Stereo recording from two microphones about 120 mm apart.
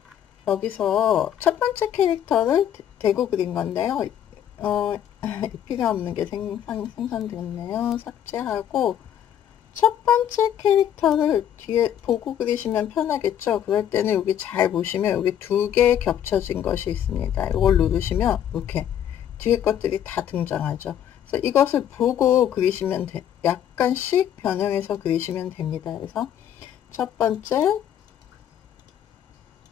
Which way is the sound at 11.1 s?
40° left (ahead or behind).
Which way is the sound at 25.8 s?
5° left (ahead or behind).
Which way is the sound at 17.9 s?
15° left (ahead or behind).